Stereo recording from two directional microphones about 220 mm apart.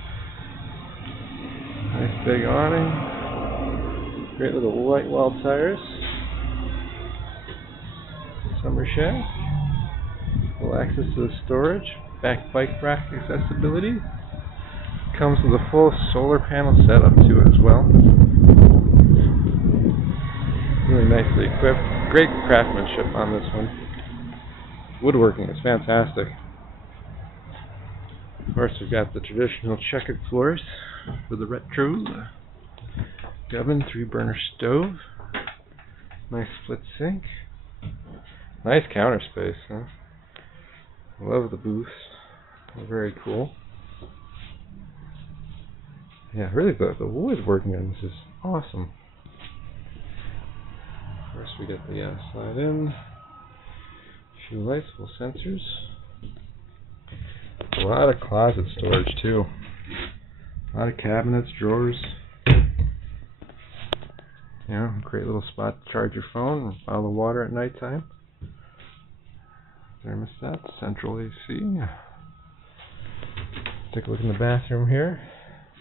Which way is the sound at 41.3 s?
Centre (ahead or behind).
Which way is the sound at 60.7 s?
15° left (ahead or behind).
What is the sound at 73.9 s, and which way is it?
Speech, 20° left (ahead or behind).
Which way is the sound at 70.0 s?
15° left (ahead or behind).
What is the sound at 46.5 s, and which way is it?
Speech, 15° left (ahead or behind).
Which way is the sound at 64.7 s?
15° left (ahead or behind).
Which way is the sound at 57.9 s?
20° left (ahead or behind).